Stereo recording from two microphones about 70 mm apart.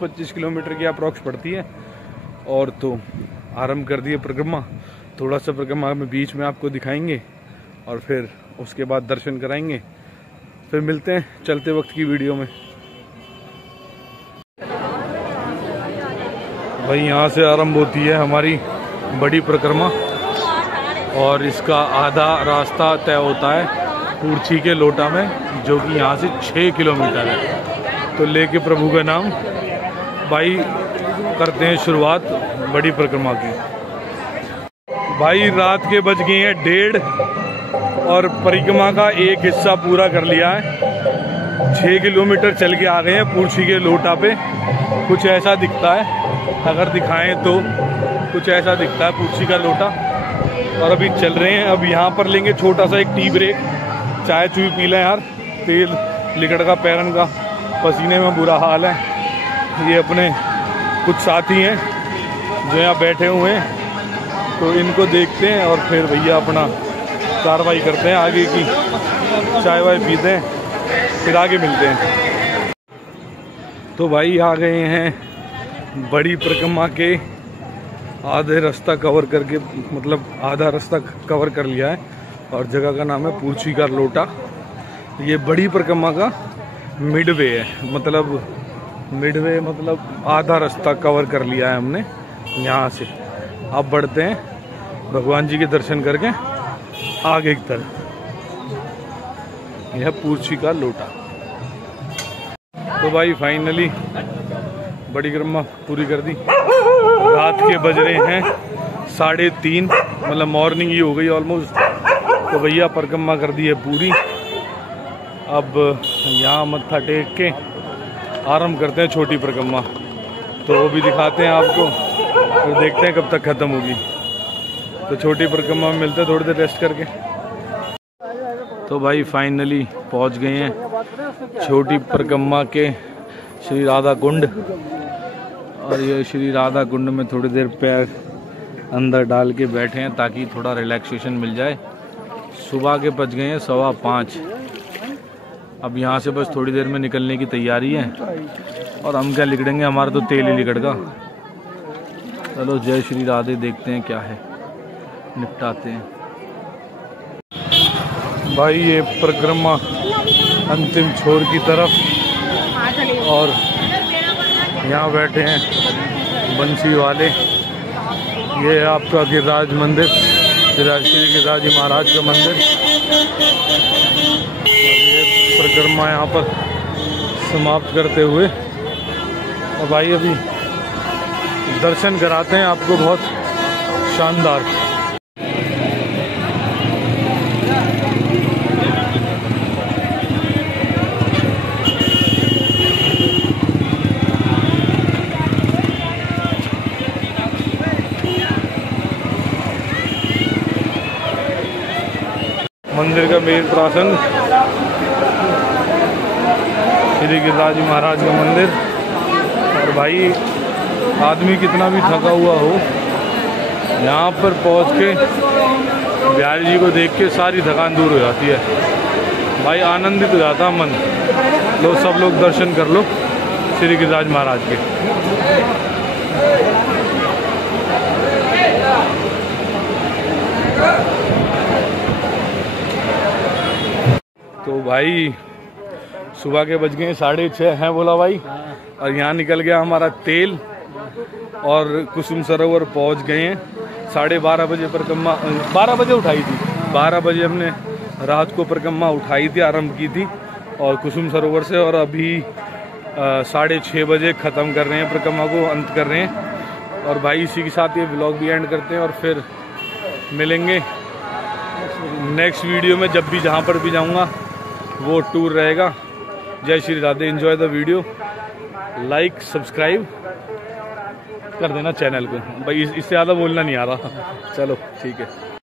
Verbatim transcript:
पच्चीस किलोमीटर की अप्रॉक्स पड़ती है। और तो आरंभ कर दिए परिक्रमा। थोड़ा सा परिक्रमा में बीच में आपको दिखाएंगे और फिर उसके बाद दर्शन कराएंगे। फिर मिलते हैं चलते वक्त की वीडियो में। भाई यहाँ से आरंभ होती है हमारी बड़ी परिक्रमा और इसका आधा रास्ता तय होता है पुरछी के लोटा में, जो कि यहाँ से छः किलोमीटर है। तो लेके प्रभु का नाम भाई करते हैं शुरुआत बड़ी परिक्रमा की। भाई रात के बज गए हैं डेढ़ और परिक्रमा का एक हिस्सा पूरा कर लिया है। छः किलोमीटर चल के आ गए हैं पुरछी के लोटा पे। कुछ ऐसा दिखता है, अगर दिखाएं तो कुछ ऐसा दिखता है पुरछी का लोटा। और अभी चल रहे हैं। अब यहाँ पर लेंगे छोटा सा एक टी ब्रेक, चाय चूई पी लें यार, तेल लिकड़ का पैरन का, पसीने में बुरा हाल है। ये अपने कुछ साथी हैं जो यहाँ बैठे हुए हैं, तो इनको देखते हैं और फिर भैया अपना कार्रवाई करते हैं आगे की। चाय वाय पीते हैं फिर आगे मिलते हैं। तो भाई आ गए हैं बड़ी परिक्रमा के आधे रास्ता कवर करके, मतलब आधा रास्ता कवर कर लिया है और जगह का नाम है पुरछी का लोटा। ये बड़ी परिक्रमा का मिडवे है, मतलब मिडवे मतलब आधा रास्ता कवर कर लिया है हमने यहाँ से। अब बढ़ते हैं भगवान जी के दर्शन करके आगे की तरफ। यह पुरछी का लोटा। तो भाई फाइनली बड़ी परिक्रमा पूरी कर दी। रात के बज रहे हैं साढ़े तीन, मतलब मॉर्निंग ही हो गई ऑलमोस्ट। तो भैया परिक्रमा कर दी है पूरी। अब यहाँ मत्था टेक के आरंभ करते हैं छोटी परिक्रमा। तो वो भी दिखाते हैं आपको, फिर देखते हैं कब तक ख़त्म होगी। तो छोटी परिक्रमा में मिलते हैं थोड़ी देर रेस्ट करके। तो भाई फाइनली पहुंच गए हैं छोटी परिक्रमा के श्री राधा कुंड। और ये श्री राधा कुंड में थोड़ी देर पैर अंदर डाल के बैठे हैं ताकि थोड़ा रिलैक्सेशन मिल जाए। सुबह के बज गए हैं सवा पाँच। अब यहाँ से बस थोड़ी देर में निकलने की तैयारी है। और हम क्या लिकड़ेंगे, हमारा तो तेल ही लिकड़गा। चलो जय श्री राधे, देखते हैं क्या है, निपटाते हैं। भाई ये परिक्रमा अंतिम छोर की तरफ और यहाँ बैठे हैं बंसी वाले। ये है आपका गिरिराज मंदिर, श्री गिरिराज जी महाराज का मंदिर। ये परिक्रमा यहाँ पर समाप्त करते हुए और भाई अभी दर्शन कराते हैं आपको बहुत शानदार। मंदिर का मेन प्रासन श्री गिरिराज जी महाराज का मंदिर। और भाई आदमी कितना भी थका हुआ हो, यहाँ पर पहुँच के बिहारी जी को देख के सारी थकान दूर हो जाती है। भाई आनंदित हो जाता है मन। लो सब लोग दर्शन कर लो श्री गिरिराज महाराज के। तो भाई सुबह के बज गए साढ़े छः हैं बोला भाई। और यहाँ निकल गया हमारा तेल और कुसुम सरोवर पहुँच गए हैं। साढ़े बारह बजे परिक्रमा, बारह बजे उठाई थी, बारह बजे हमने रात को परिक्रमा उठाई थी, आरंभ की थी और कुसुम सरोवर से। और अभी साढ़े छः बजे ख़त्म कर रहे हैं परिक्रमा को, अंत कर रहे हैं। और भाई इसी के साथ ये व्लॉग भी एंड करते हैं और फिर मिलेंगे नेक्स्ट वीडियो में। जब भी जहाँ पर भी जाऊँगा वो टूर रहेगा। जय Shri Radhe. Enjoy the video, like subscribe कर देना चैनल को। भाई इससे ज़्यादा बोलना नहीं आ रहा। चलो ठीक है।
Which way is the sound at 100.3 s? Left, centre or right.
Centre.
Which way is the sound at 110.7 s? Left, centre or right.
Centre.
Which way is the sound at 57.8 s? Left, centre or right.
Right.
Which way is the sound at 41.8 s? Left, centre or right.
Centre.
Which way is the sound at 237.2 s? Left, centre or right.
Centre.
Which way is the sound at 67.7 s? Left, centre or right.
Centre.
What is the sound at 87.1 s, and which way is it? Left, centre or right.
Speech, centre.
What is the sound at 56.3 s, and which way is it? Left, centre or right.
Speech, centre.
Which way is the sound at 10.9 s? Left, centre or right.
Right.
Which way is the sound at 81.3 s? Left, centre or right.
Right.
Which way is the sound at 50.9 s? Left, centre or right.
Centre.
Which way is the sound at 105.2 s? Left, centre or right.
Centre.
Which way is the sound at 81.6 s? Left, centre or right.
Right.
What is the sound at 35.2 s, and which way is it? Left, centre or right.
A man's voice, centre.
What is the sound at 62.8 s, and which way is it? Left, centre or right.
Speech, right.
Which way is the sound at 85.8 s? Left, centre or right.
Right.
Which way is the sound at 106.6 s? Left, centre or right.
Left.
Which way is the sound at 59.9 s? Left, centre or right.
Right.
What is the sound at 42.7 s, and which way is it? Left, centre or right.
A man's voice, right.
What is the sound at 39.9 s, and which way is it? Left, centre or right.
A man's voice, right.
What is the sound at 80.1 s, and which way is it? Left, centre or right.
A man's voice, right.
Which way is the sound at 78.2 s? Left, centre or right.
Centre.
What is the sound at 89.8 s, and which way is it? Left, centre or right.
A man's voice, right.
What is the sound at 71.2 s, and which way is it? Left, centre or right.
A man's voice, centre.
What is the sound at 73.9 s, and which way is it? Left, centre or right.
Speech, centre.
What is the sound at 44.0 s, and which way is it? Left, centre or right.
A man's voice, right.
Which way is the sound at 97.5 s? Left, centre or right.
Right.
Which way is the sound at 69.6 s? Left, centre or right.
Right.